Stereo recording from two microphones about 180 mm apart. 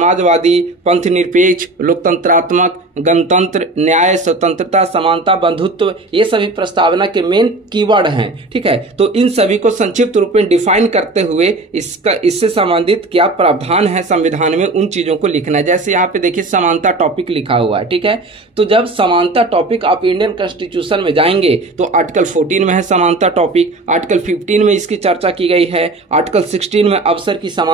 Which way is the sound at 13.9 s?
40° right (ahead or behind).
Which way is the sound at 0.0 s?
40° right (ahead or behind).